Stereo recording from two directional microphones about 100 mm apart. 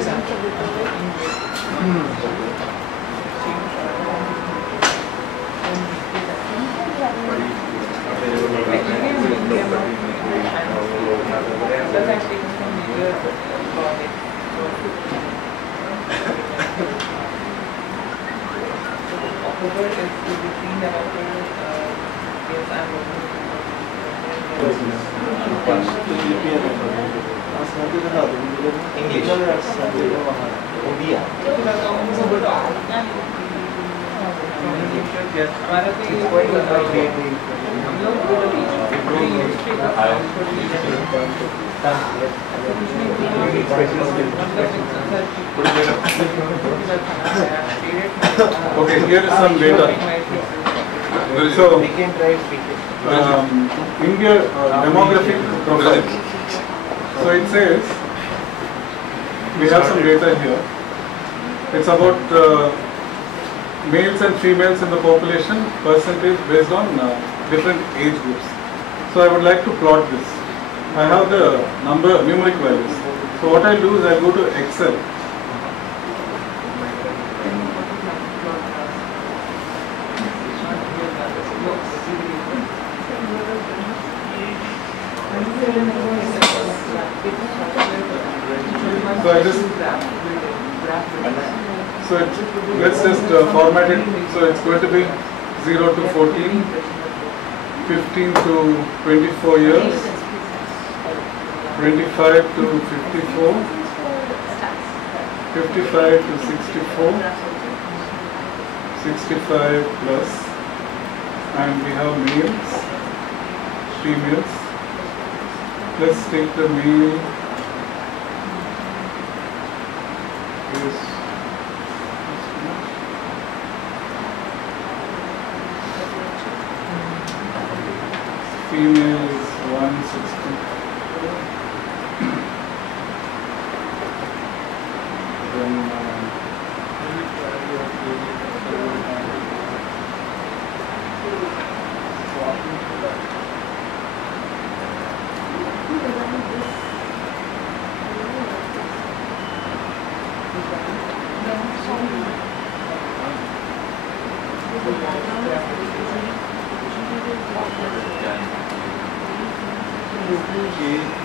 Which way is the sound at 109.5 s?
10° right (ahead or behind).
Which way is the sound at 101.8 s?
15° right (ahead or behind).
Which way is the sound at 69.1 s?
15° right (ahead or behind).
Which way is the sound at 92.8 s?
10° right (ahead or behind).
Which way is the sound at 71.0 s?
15° right (ahead or behind).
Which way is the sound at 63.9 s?
10° right (ahead or behind).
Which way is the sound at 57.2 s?
15° right (ahead or behind).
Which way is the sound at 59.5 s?
10° right (ahead or behind).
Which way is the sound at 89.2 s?
10° right (ahead or behind).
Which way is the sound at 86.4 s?
10° right (ahead or behind).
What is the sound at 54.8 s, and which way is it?
Speech, 10° right (ahead or behind).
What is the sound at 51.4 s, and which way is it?
Speech, 10° right (ahead or behind).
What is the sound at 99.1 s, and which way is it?
Speech, 10° right (ahead or behind).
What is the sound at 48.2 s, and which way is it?
Speech, 5° right (ahead or behind).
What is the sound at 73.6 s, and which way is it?
Speech, 15° right (ahead or behind).